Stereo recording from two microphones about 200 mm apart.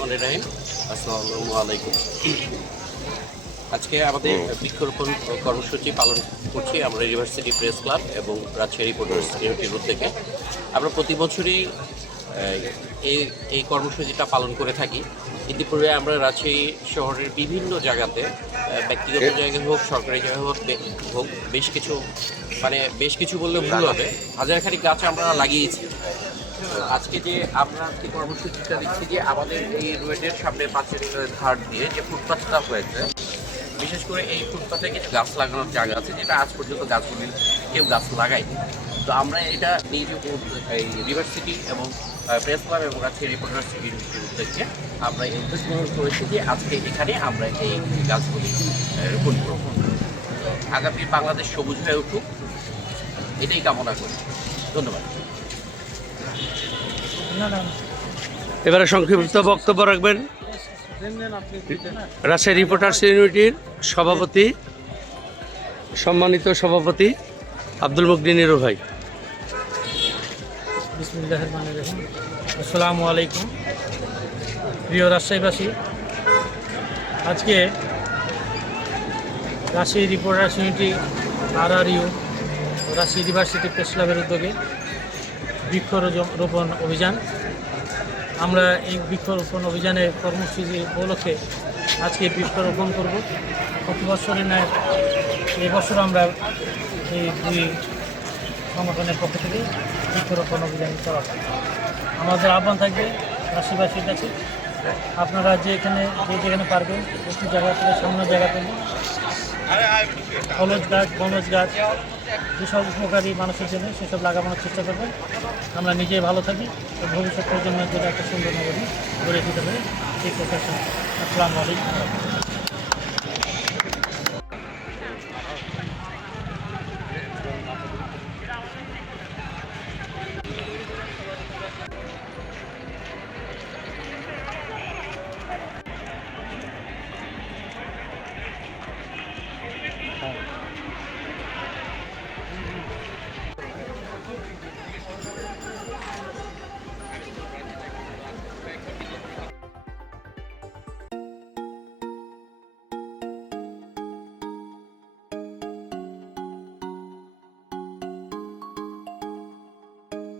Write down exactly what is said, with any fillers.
আসসালামু আলাইকুম। আজকে আমাদের বৃক্ষরোপণ কর্মসূচি পালন করছি আমরা ইউনিভার্সিটি প্রেস ক্লাব এবং রাজশাহী রিপোর্টার্স ইউনিটির উদ্যোগে। আমরা প্রতি বছরই এই এই কর্মসূচিটা পালন করে থাকি। ইতিপূর্বে আমরা রাজশাহী শহরের বিভিন্ন জায়গাতে, ব্যক্তিগত জায়গায় হোক, সরকারি জায়গায় হোক হোক বেশ কিছু মানে বেশ কিছু বললে ভুল হবে, হাজারখানিক গাছ আমরা লাগিয়েছি। আজকে যে আমরা আজকে কর্মসূচিটা দিচ্ছি যে আমাদের এই রোডের সামনে পাঁচের ধার দিয়ে যে ফুটপাথটা হয়েছে, বিশেষ করে এই ফুটপাথে কিছু গাছ লাগানোর জায়গা আছে যেটা আজ পর্যন্ত গাছগুলি কেউ গাছ লাগায়নি। তো আমরা এটা নিজ এই ইউনিভার্সিটি এবং প্রেস ক্লাব এবং রাজশাহী রিপোর্টার্স ইউনিটির উদ্যোগে আমরা উদ্যোগ গ্রহণ করেছি যে আজকে এখানে আমরা এই গাছগুলি রোপণ করব। আগামী বাংলাদেশ সবুজ হয়ে উঠুক, এটাই কামনা করি। ধন্যবাদ। এবারে সংক্ষিপ্ত বক্তব্য রাখবেন রাজশাহী রিপোর্টার্স ইউনিটির সভাপতি, সম্মানিত সভাপতি আব্দুল মুকদিন নিরু ভাই। বিসমিল্লাহির রহমানির রহিম। আসসালামু আলাইকুম প্রিয় রাজশাহীবাসী। আজকে Rajshahi reporters unity R are you Rajshahi university press ক্লাবের উদ্যোগে বৃক্ষরোপণ অভিযান। আমরা এই বৃক্ষরোপণ অভিযানের কর্মসূচি উপলক্ষে আজকে বৃক্ষরোপণ করব। প্রতি বছরের ন্যায় এই বছর আমরা এই দুই সংগঠনের পক্ষ থেকে বৃক্ষরোপণ অভিযান চালাব। আমাদের আহ্বান থাকবে রাশিবাসীর কাছে, আপনারা যে এখানে যে যেখানে পারবেন একটু জায়গা থেকে সামনে জায়গা পেলেন ফলজ গাছ, বনজ গাছ যেসব উপকারী মানুষের জন্য সেসব লাগানোর চেষ্টা করবেন। আমরা নিজেই ভালো থাকি এবং ভবিষ্যৎ প্রজন্মের জন্য একটা সুন্দর নগরী গড়ে দিতে পারি। এই প্রত্যাশা। আসসালামু আলাইকুম।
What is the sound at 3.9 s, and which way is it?
Speech, 15° right (ahead or behind).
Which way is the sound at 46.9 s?
10° right (ahead or behind).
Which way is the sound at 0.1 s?
15° right (ahead or behind).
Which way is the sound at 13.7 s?
15° right (ahead or behind).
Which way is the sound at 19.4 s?
15° right (ahead or behind).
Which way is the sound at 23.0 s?
15° right (ahead or behind).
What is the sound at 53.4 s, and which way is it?
Speech, 20° right (ahead or behind).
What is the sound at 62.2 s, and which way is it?
Speech, 5° right (ahead or behind).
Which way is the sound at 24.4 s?
15° right (ahead or behind).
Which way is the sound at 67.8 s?
Centre (ahead or behind).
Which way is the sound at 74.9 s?
Centre (ahead or behind).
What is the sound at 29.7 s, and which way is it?
Speech, 15° right (ahead or behind).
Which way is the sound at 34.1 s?
10° right (ahead or behind).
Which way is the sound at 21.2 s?
15° right (ahead or behind).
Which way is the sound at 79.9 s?
5° right (ahead or behind).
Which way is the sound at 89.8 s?
5° right (ahead or behind).